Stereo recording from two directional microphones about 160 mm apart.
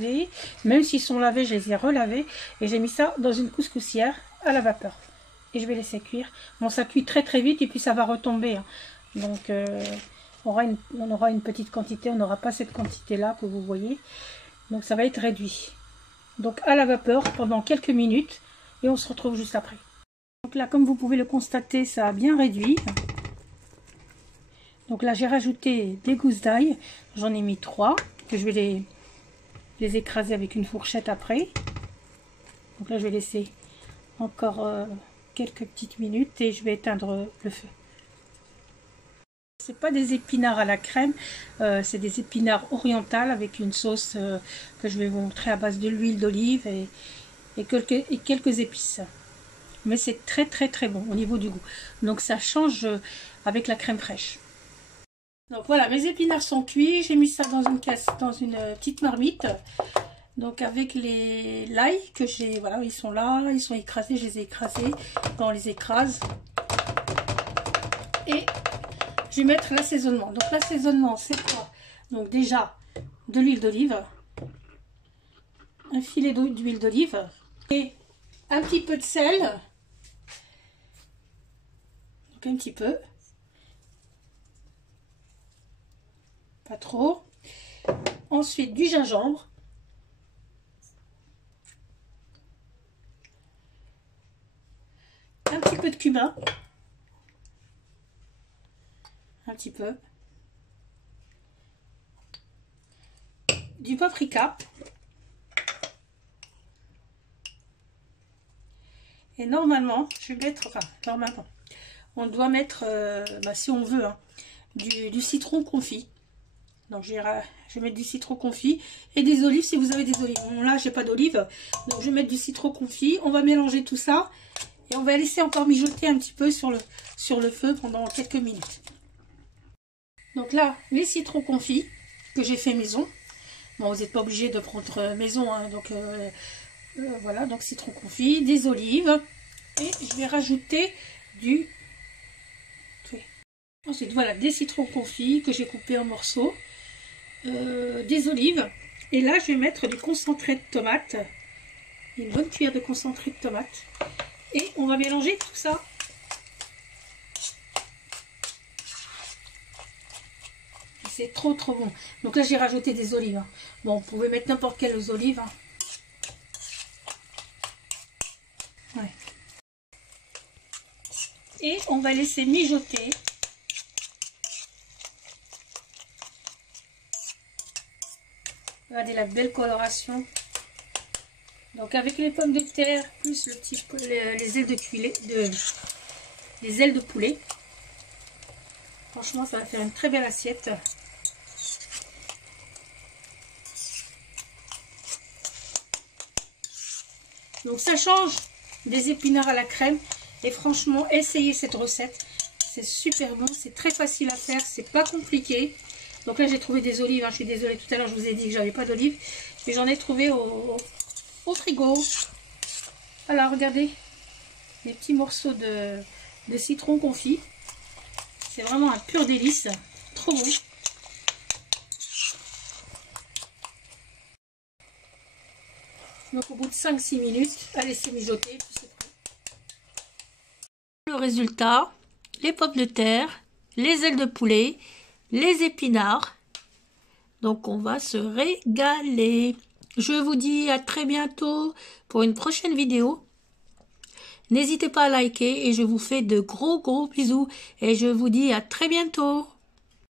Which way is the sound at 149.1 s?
85° right.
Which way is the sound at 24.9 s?
10° left (ahead or behind).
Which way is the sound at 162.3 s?
85° right.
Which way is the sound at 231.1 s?
Centre (ahead or behind).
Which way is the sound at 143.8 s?
70° right (ahead or behind).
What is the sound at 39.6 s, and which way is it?
Speech, 5° left (ahead or behind).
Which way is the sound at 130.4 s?
55° right (ahead or behind).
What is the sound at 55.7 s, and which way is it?
Speech, 45° right (ahead or behind).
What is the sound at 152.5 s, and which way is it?
Speech, 75° right (ahead or behind).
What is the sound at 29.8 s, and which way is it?
Speech, 10° left (ahead or behind).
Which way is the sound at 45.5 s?
5° left (ahead or behind).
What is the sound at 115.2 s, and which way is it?
Speech, 55° right (ahead or behind).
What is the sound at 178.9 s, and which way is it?
Speech, 75° right (ahead or behind).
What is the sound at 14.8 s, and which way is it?
Speech, 10° left (ahead or behind).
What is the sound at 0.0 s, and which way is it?
Speech, 5° left (ahead or behind).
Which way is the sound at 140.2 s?
55° right (ahead or behind).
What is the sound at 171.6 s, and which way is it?
Speech, 90° right.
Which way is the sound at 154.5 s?
80° right.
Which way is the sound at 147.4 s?
60° right (ahead or behind).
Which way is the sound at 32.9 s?
10° left (ahead or behind).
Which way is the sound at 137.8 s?
55° right (ahead or behind).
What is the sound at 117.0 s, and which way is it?
Speech, 65° right (ahead or behind).